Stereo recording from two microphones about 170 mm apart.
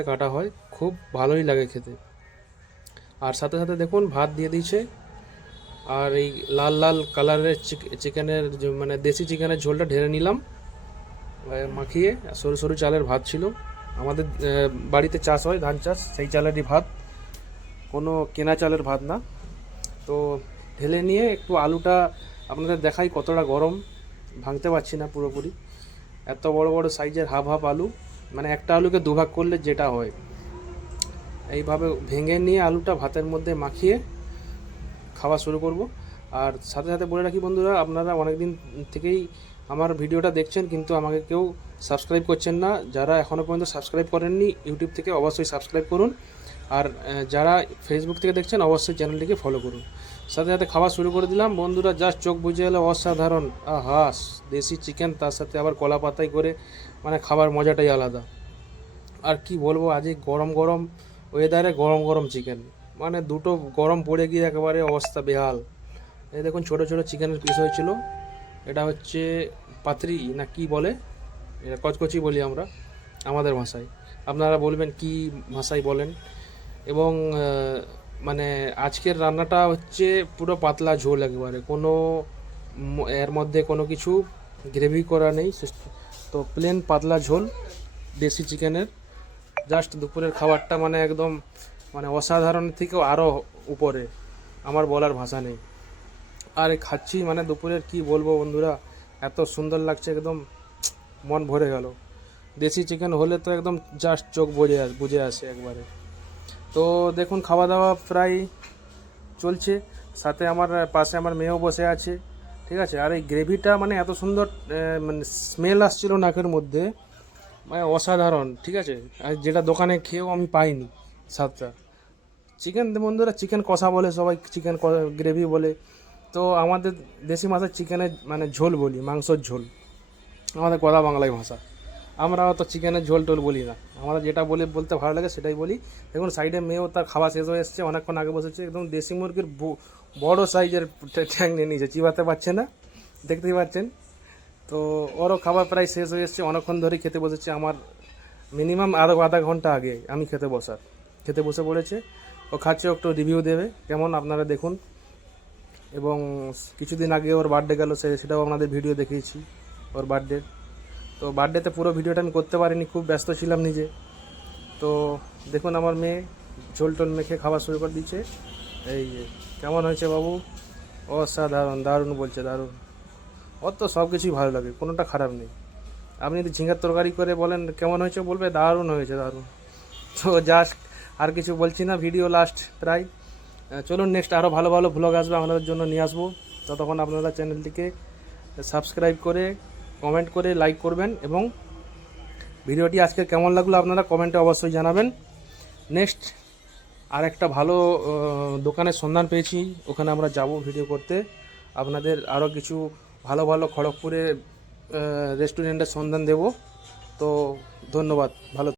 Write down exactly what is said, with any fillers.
কাটা হয়, খুব ভালোই লাগে খেতে। আর সাথে সাথে দেখুন ভাত দিয়ে দিয়েছে, আর এই লাল লাল কালারের চিকেনের মানে দেশি চিকেনের ঝোলটা ঢেলে নিলাম মাখিয়ে। সরু সরু চালের ভাত ছিল, আমাদের বাড়িতে চাষ হয় ধান চাষ, সেই চালেরই ভাত, কোনো কেনা চালের ভাত না। তো ঢেলে নিয়ে একটু আলুটা আপনাদের দেখাই কতটা গরম, ভাঙতে পারছি না পুরোপুরি। এত বড় বড় সাইজের হাফ হাফ আলু, মানে একটা আলুকে দুভাগ করলে যেটা হয়, এইভাবে ভেঙে নিয়ে আলুটা ভাতের মধ্যে মাখিয়ে খাওয়া শুরু করব। আর সাথে সাথে বলে রাখি বন্ধুরা, আপনারা অনেক দিন থেকেই আমার ভিডিওটা দেখছেন কিন্তু আমাকে কেউ সাবস্ক্রাইব করছেন না। যারা এখনও পর্যন্ত সাবস্ক্রাইব করেননি ইউটিউব থেকে অবশ্যই সাবস্ক্রাইব করুন, আর যারা ফেসবুক থেকে দেখছেন অবশ্যই চ্যানেলটিকে ফলো করুন। সাথে সাথে খাওয়া শুরু করে দিলাম বন্ধুরা, জাস্ট চোখ বুঝে এলো অসাধারণ। আহা, দেশি চিকেন তার সাথে আবার কলা পাতায় করে, মানে খাবার মজাটাই আলাদা। আর কি বলবো, আজ গরম গরম ওয়েদারে গরম গরম চিকেন, মানে দুটো গরম পড়ে গিয়ে একেবারে অবস্থা বেহাল। এই দেখুন ছোটো ছোটো চিকেনের পিস হয়েছিল, এটা হচ্ছে পাতরি না কি বলে, এটা কচকচি বলি আমরা আমাদের ভাষায়, আপনারা বলবেন কি ভাষায় বলেন। এবং মানে আজকের রান্নাটা হচ্ছে পুরো পাতলা ঝোল একেবারে, কোনো এর মধ্যে কোনো কিছু গ্রেভি করা নেই, তো প্লেন পাতলা ঝোল দেশি চিকেনের। জাস্ট দুপুরের খাবারটা মানে একদম মানে অসাধারণ থেকেও আরও উপরে, আমার বলার ভাষা নেই। আর খাচ্ছি মানে দুপুরের কি বলবো বন্ধুরা, এত সুন্দর লাগছে, একদম মন ভরে গেল। দেশি চিকেন হলে তো একদম জাস্ট চোখ বুঝে বুঝে আসে একবারে। তো দেখুন খাওয়া দাওয়া প্রায় চলছে, সাথে আমার পাশে আমার মেয়েও বসে আছে, ঠিক আছে। আর এই গ্রেভিটা মানে এত সুন্দর মানে স্মেল আসছিল নাকের মধ্যে, মানে অসাধারণ, ঠিক আছে। আর যেটা দোকানে খেয়েও আমি পাইনি স্বাদটা। চিকেন বন্ধুরা চিকেন কষা বলে সবাই, চিকেন গ্রেভি বলে, তো আমাদের দেশি ভাষায় চিকেনের মানে ঝোল বলি, মাংসর ঝোল আমাদের কথা বাংলায় ভাষা। আমরা তো চিকেনের ঝোল টোল বলি না, আমরা যেটা বলে বলতে ভালো লাগে সেটাই বলি। দেখুন সাইডে মেয়েও তার খাওয়া শেষ হয়ে এসছে, অনেকক্ষণ আগে বসেছে। একদম দেশি মুরগির বড় সাইজের ঠ্যাং নিয়ে নিয়েছে, চিবাতে পারছে না, দেখতেই পাচ্ছেন। তো ওরও খাবার প্রায় শেষ হয়ে এসছে, অনেকক্ষণ ধরেই খেতে বসেছে। আমার মিনিমাম আরও আধা ঘন্টা আগে আমি খেতে বসার খেতে বসে পড়েছে। ও খাচ্ছে, একটু রিভিউ দেবে কেমন আপনারা দেখুন। এবং কিছুদিন আগে ওর বার্থডে গেল, সে সেটাও আপনাদের ভিডিও দেখিয়েছি ওর বার্থডে। তো বার্থডেতে পুরো ভিডিওটা আমি করতে পারিনি, খুব ব্যস্ত ছিলাম নিজে। তো দেখুন আমার মেয়ে ঝোল টোল মেখে খাওয়া শুরু করে দিচ্ছে। এই কেমন হয়েছে বাবু? অসাধারণ, দারুণ বলছে, দারুণ। ওর তো সব কিছুই ভালো লাগে, কোনোটা খারাপ নেই। আপনি যদি ঝিঙার তরকারি করে বলেন কেমন হয়েছে, বলবে দারুণ হয়েছে, দারুণ। তো জাস্ট আর কিছু বলছি না, ভিডিও লাস্ট প্রায়। চলুন নেক্সট আরও ভালো ভালো ভ্লগ আসবে আপনাদের জন্য নিয়ে আসবো। ততক্ষণ আপনারা চ্যানেলটিকে সাবস্ক্রাইব করে কমেন্ট করে লাইক করবেন, এবং ভিডিওটি আজকে কেমন লাগলো আপনারা কমেন্টে অবশ্যই জানাবেন। নেক্সট আর একটা ভালো দোকানের সন্ধান পেয়েছি, ওখানে আমরা যাব ভিডিও করতে। আপনাদের আরও কিছু ভালো ভালো খড়গপুরে রেস্টুরেন্টের সন্ধান দেব। তো ধন্যবাদ, ভালো।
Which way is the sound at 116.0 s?
25° right (ahead or behind).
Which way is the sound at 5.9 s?
20° right (ahead or behind).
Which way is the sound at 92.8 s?
20° right (ahead or behind).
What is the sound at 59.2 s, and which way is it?
A man's voice, 25° right (ahead or behind).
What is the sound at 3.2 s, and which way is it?
A man's voice, 25° right (ahead or behind).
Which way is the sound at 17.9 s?
15° right (ahead or behind).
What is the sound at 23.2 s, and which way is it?
Speech, 20° right (ahead or behind).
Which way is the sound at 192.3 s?
15° right (ahead or behind).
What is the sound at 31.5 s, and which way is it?
Speech, 20° right (ahead or behind).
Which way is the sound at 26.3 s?
20° right (ahead or behind).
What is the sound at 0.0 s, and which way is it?
A man's voice, 25° right (ahead or behind).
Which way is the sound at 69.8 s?
20° right (ahead or behind).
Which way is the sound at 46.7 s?
25° right (ahead or behind).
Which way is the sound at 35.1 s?
20° right (ahead or behind).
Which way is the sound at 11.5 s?
20° right (ahead or behind).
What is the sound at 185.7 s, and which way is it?
A man's voice, 5° right (ahead or behind).